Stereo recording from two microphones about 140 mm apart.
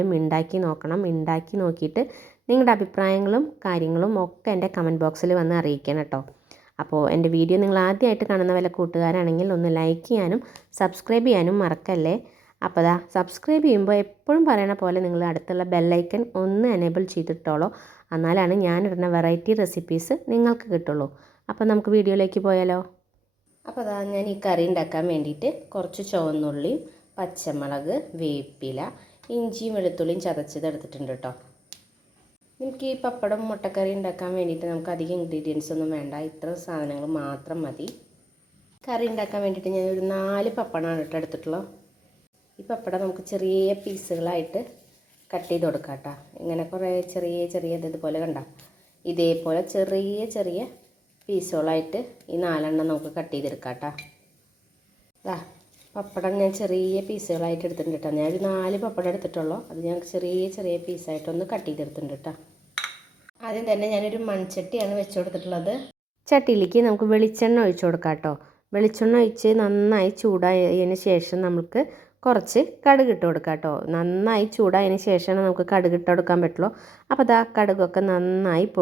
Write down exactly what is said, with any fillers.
ഉണ്ടാക്കി നോക്കണം. ഉണ്ടാക്കി നോക്കിയിട്ട് നിങ്ങളുടെ അഭിപ്രായങ്ങളും കാര്യങ്ങളും ഒക്കെ എൻ്റെ കമൻറ്റ് ബോക്സിൽ വന്ന് അറിയിക്കണം കേട്ടോ. അപ്പോൾ എൻ്റെ വീഡിയോ നിങ്ങൾ ആദ്യമായിട്ട് കാണുന്ന വല്ല കൂട്ടുകാരാണെങ്കിൽ ഒന്ന് ലൈക്ക് ചെയ്യാനും സബ്സ്ക്രൈബ് ചെയ്യാനും മറക്കല്ലേ. അപ്പോൾ ദാ സബ്സ്ക്രൈബ് ചെയ്യുമ്പോൾ എപ്പോഴും പറയണ പോലെ നിങ്ങൾ അടുത്തുള്ള ബെല്ലൈക്കൺ ഒന്ന് എനേബിൾ ചെയ്തിട്ടോളൂ. എന്നാലാണ് ഞാനിടുന്ന വെറൈറ്റി റെസിപ്പീസ് നിങ്ങൾക്ക് കിട്ടുള്ളൂ. അപ്പോൾ നമുക്ക് വീഡിയോയിലേക്ക് പോയാലോ. അപ്പോൾ അതാ ഞാൻ ഈ കറി ഉണ്ടാക്കാൻ വേണ്ടിയിട്ട് കുറച്ച് ചുവന്നുള്ളിയും പച്ചമുളക്, വേപ്പില, ഇഞ്ചിയും വെളുത്തുള്ളിയും ചതച്ചത് എടുത്തിട്ടുണ്ട് കേട്ടോ. നമുക്ക് ഈ പപ്പടം മുട്ടക്കറി ഉണ്ടാക്കാൻ വേണ്ടിയിട്ട് നമുക്ക് അധികം ഇൻഗ്രീഡിയൻസ് ഒന്നും വേണ്ട. ഇത്ര സാധനങ്ങൾ മാത്രം മതി. കറി ഉണ്ടാക്കാൻ വേണ്ടിയിട്ട് ഞാൻ ഒരു നാല് പപ്പടമാണ് കേട്ടോ എടുത്തിട്ടുള്ളത്. ഈ പപ്പടം നമുക്ക് ചെറിയ പീസുകളായിട്ട് കട്ട് ചെയ്ത് കൊടുക്കാം കേട്ടോ. ഇങ്ങനെ കുറേ ചെറിയ ചെറിയ ഇതുപോലെ കണ്ട ഇതേപോലെ ചെറിയ ചെറിയ പീസുകളായിട്ട് ഈ നാലെണ്ണം നമുക്ക് കട്ട് ചെയ്തെടുക്കാം കേട്ടോ. അതാ പപ്പടം ഞാൻ ചെറിയ പീസുകളായിട്ട് എടുത്തിട്ടുണ്ട് കേട്ടോ. ഞാൻ ഒരു നാല് പപ്പടം എടുത്തിട്ടുള്ളൂ. അത് ഞാൻ ചെറിയ ചെറിയ പീസായിട്ടൊന്ന് കട്ട് ചെയ്തെടുത്തിട്ടുണ്ട് കേട്ടോ. ആദ്യം തന്നെ ഞാനൊരു മൺചട്ടിയാണ് വെച്ച് കൊടുത്തിട്ടുള്ളത്. ചട്ടിയിലേക്ക് നമുക്ക് വെളിച്ചെണ്ണ ഒഴിച്ച് കൊടുക്കാം കേട്ടോ. വെളിച്ചെണ്ണ ഒഴിച്ച് നന്നായി ചൂടായതിന് ശേഷം നമുക്ക് കുറച്ച് കടുക് ഇട്ട് കൊടുക്കാം കേട്ടോ. നന്നായി ചൂടായതിന് ശേഷമാണ് നമുക്ക് കടുക് ഇട്ട് കൊടുക്കാൻ പറ്റുള്ളൂ. അപ്പോൾ അതാ കടുകൊക്കെ നന്നായി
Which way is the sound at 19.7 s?
15° right (ahead or behind).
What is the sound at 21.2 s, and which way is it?
Speech, 10° left (ahead or behind).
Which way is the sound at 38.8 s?
5° left (ahead or behind).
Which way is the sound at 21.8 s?
20° right (ahead or behind).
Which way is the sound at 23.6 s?
10° left (ahead or behind).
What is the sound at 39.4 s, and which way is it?
Speech, 5° left (ahead or behind).